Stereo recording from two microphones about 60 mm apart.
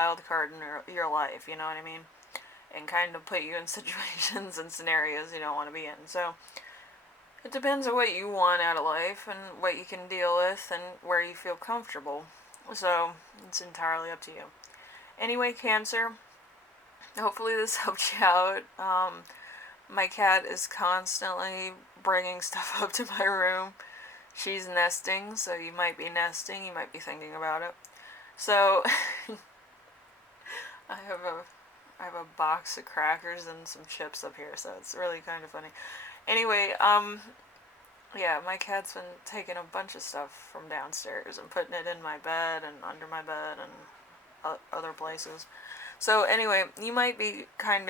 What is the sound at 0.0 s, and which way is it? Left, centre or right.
Speech, left.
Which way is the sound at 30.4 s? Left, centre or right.
Left.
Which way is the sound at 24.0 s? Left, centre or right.
Left.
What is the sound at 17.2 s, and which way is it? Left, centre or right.
Speech, left.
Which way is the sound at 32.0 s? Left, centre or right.
Left.